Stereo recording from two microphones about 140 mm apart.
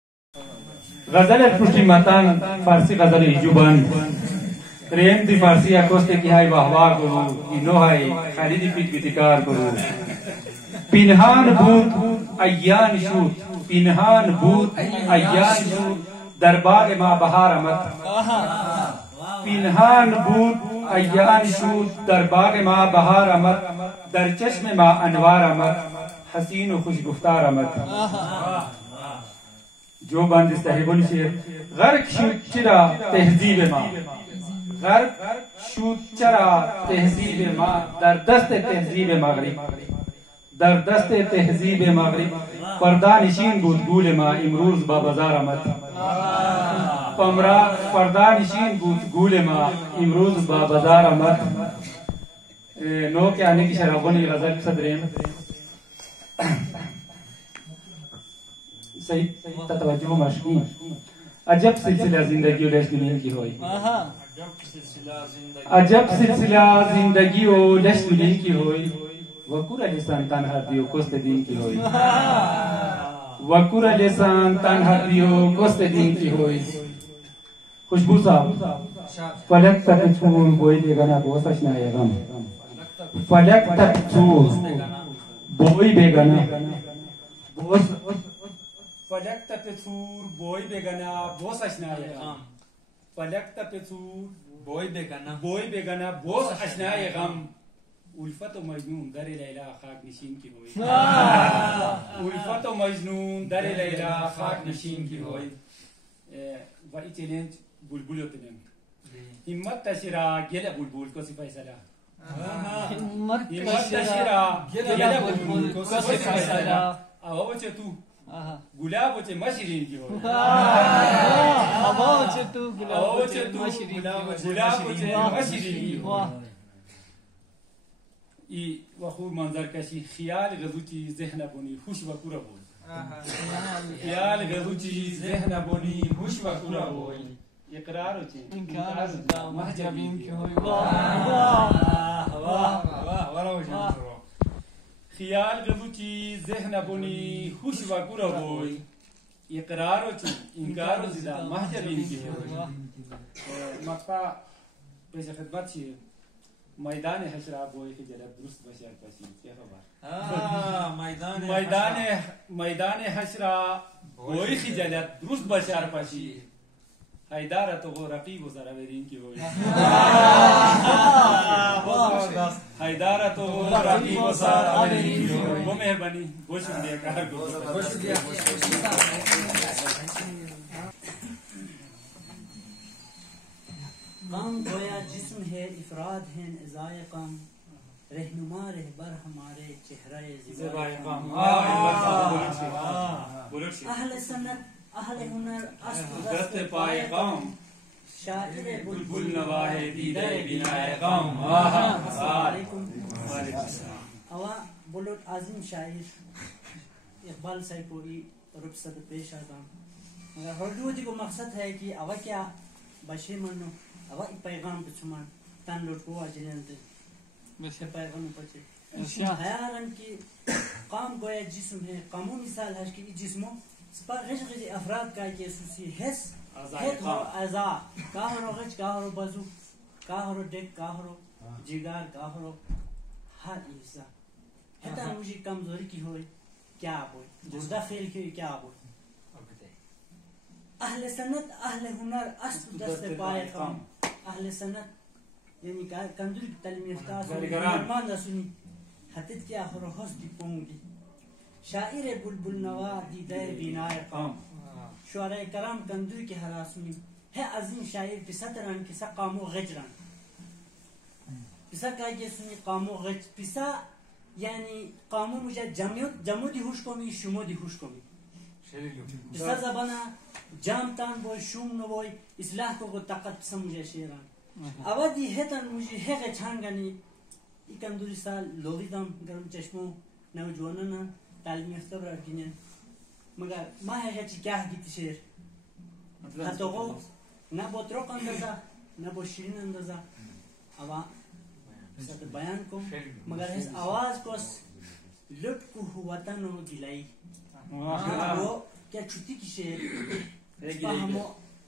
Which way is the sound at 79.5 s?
20° left (ahead or behind).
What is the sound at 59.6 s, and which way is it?
A man's voice, 20° left (ahead or behind).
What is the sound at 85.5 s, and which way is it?
A man's voice, 20° left (ahead or behind).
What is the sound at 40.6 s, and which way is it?
A man's voice, 20° left (ahead or behind).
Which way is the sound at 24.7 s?
15° left (ahead or behind).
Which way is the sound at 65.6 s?
20° left (ahead or behind).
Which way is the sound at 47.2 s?
20° left (ahead or behind).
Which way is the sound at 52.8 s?
20° left (ahead or behind).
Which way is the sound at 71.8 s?
60° left (ahead or behind).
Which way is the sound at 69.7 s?
25° left (ahead or behind).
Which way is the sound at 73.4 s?
25° left (ahead or behind).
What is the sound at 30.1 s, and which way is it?
A man's voice, 20° left (ahead or behind).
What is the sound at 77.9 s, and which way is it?
A man's voice, 15° left (ahead or behind).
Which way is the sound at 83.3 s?
20° left (ahead or behind).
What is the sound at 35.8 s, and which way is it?
A man's voice, 20° left (ahead or behind).